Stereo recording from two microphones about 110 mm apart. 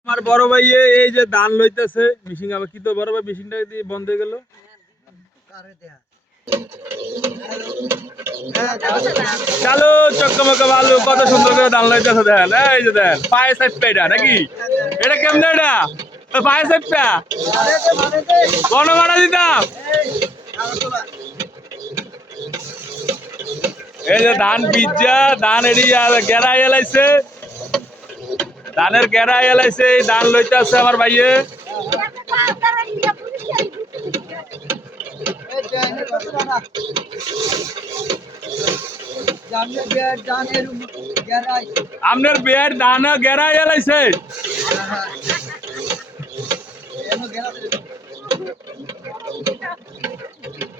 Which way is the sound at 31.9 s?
25° right (ahead or behind).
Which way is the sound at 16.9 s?
10° left (ahead or behind).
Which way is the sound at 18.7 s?
15° left (ahead or behind).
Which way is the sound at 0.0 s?
10° left (ahead or behind).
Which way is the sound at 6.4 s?
20° right (ahead or behind).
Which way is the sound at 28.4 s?
Centre (ahead or behind).